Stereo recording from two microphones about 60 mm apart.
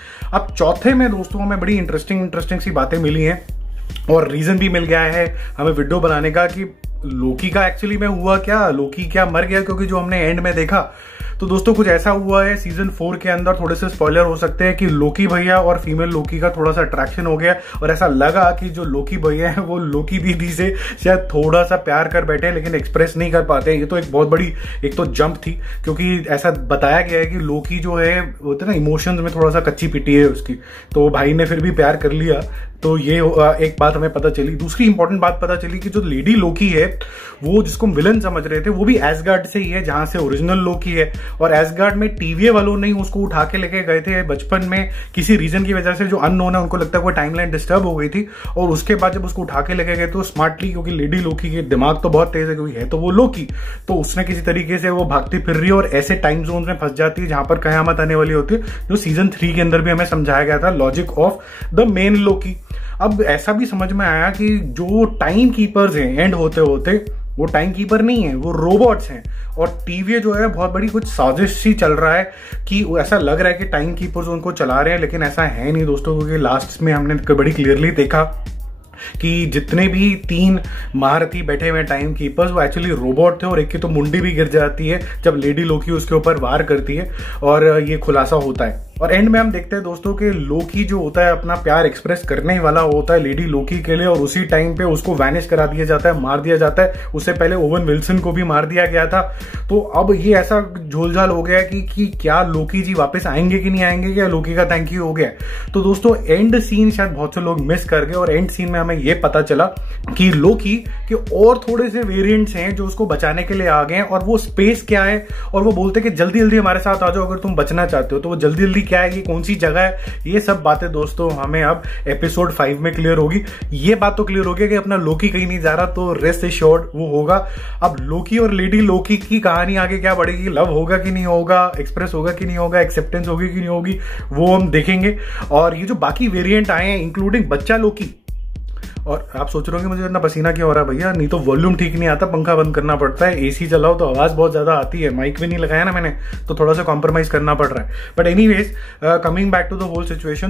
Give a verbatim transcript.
अब चौथे में दोस्तों हमें बड़ी इंटरेस्टिंग इंटरेस्टिंग सी बातें मिली हैं और रीजन भी मिल गया है हमें वीडियो बनाने का कि लोकी का एक्चुअली में हुआ क्या, लोकी क्या मर गया, क्योंकि जो हमने एंड में देखा तो दोस्तों कुछ ऐसा हुआ है सीजन फोर के अंदर, थोड़े से स्पॉइलर हो सकते हैं कि लोकी भैया और फीमेल लोकी का थोड़ा सा अट्रैक्शन हो गया और ऐसा लगा कि जो लोकी भैया है वो लोकी दीदी से शायद थोड़ा सा प्यार कर बैठे हैं लेकिन एक्सप्रेस नहीं कर पाते हैं। ये तो एक बहुत बड़ी एक तो जंप थी, क्योंकि ऐसा बताया गया है कि लोकी जो है होते ना इमोशंस में थोड़ा सा कच्ची पिटी है उसकी, तो भाई ने फिर भी प्यार कर लिया। तो ये एक बात हमें पता चली। दूसरी इंपॉर्टेंट बात पता चली कि जो लेडी लोकी है वो जिसको विलन समझ रहे थे वो भी एसगार्ड से ही है जहां से ओरिजिनल लोकी है, और एसगार्ड में टीवीए वालों ने उसको उठा के लेके गए थे बचपन में किसी रीजन की वजह से, जो अननोन है उनको लगता है कोई टाइमलाइन डिस्टर्ब हो गई थी, और उसके बाद जब उसको उठा के लेके गए तो स्मार्टली, क्योंकि लेडी लोकी के दिमाग तो बहुत तेज है क्योंकि है तो वो लोकी, तो उसने किसी तरीके से वो भागती फिर रही है और ऐसे टाइम जोन में फंस जाती है जहां पर कयामत आने वाली होती है, जो सीजन थ्री के अंदर भी हमें समझाया गया था, लॉजिक ऑफ द मेन लोकी। अब ऐसा भी समझ में आया कि जो टाइम कीपर्स हैं एंड होते होते वो टाइम कीपर नहीं है, वो रोबोट्स हैं, और टीवी जो है बहुत बड़ी कुछ साजिश सी चल रहा है कि ऐसा लग रहा है कि टाइम कीपर्स उनको चला रहे हैं, लेकिन ऐसा है नहीं दोस्तों, क्योंकि लास्ट में हमने बड़ी क्लियरली देखा कि जितने भी तीन महारथी बैठे हुए टाइम कीपर्स वो एक्चुअली रोबोट थे, और एक की तो मुंडी भी गिर जाती है जब लेडी लोकी उसके ऊपर वार करती है और ये खुलासा होता है। और एंड में हम देखते हैं दोस्तों कि लोकी जो होता है अपना प्यार एक्सप्रेस करने वाला होता है लेडी लोकी के लिए, और उसी टाइम पे उसको वैनिश करा दिया जाता है, मार दिया जाता है। उससे पहले ओवन विल्सन को भी मार दिया गया था। तो अब ये ऐसा झोलझाल हो गया कि, कि क्या लोकी जी वापस आएंगे कि नहीं आएंगे, क्या लोकी का थैंक यू हो गया। तो दोस्तों एंड सीन शायद बहुत से लोग मिस कर गए, और एंड सीन में हमें ये पता चला कि लोकी के और थोड़े से वेरिएंट्स हैं जो उसको बचाने के लिए आ गए हैं, और वो स्पेस क्या है, और वो बोलते हैं कि जल्दी जल्दी हमारे साथ आ जाओ अगर तुम बचना चाहते हो। तो वो जल्दी जल्दी क्या है, ये कौन सी जगह है, ये सब बातें दोस्तों हमें अब एपिसोड फाइव में क्लियर होगी। ये बात तो क्लियर होगी कि अपना लोकी कहीं नहीं जा रहा, तो रेस्ट एश्योर्ड वो होगा। अब लोकी और लेडी लोकी की कहानी आगे क्या बढ़ेगी, लव होगा कि नहीं होगा, एक्सप्रेस होगा कि नहीं होगा, एक्सेप्टेंस होगी कि नहीं होगी, वो हम देखेंगे। और ये जो बाकी वेरिएंट आए हैं इंक्लूडिंग बच्चा लोकी, और आप सोच रहे हो कि मुझे इतना पसीना क्यों हो रहा है भैया, नहीं तो वॉल्यूम ठीक नहीं आता, पंखा बंद करना पड़ता है, एसी चलाओ तो आवाज बहुत ज्यादा आती है, माइक भी नहीं लगाया ना मैंने तो थोड़ा सा कॉम्प्रोमाइज करना पड़ रहा है। But anyways coming back to the whole situation,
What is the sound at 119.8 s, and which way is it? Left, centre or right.
A man's voice, left.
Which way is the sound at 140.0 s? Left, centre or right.
Left.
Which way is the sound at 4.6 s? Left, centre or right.
Left.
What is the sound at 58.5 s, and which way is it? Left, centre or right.
Speech, left.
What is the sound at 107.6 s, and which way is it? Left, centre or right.
Speech, left.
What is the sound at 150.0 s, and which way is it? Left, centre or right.
Speech, centre.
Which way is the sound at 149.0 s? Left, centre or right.
Left.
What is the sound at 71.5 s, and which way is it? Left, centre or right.
Speech, left.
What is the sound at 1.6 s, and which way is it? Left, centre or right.
Speech, centre.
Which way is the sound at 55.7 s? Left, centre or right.
Left.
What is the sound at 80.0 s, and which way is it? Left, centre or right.
Speech, left.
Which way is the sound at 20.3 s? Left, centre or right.
Centre.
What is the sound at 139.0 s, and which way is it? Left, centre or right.
Speech, centre.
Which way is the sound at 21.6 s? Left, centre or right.
Left.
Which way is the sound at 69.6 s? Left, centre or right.
Left.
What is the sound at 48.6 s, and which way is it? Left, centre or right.
Speech, left.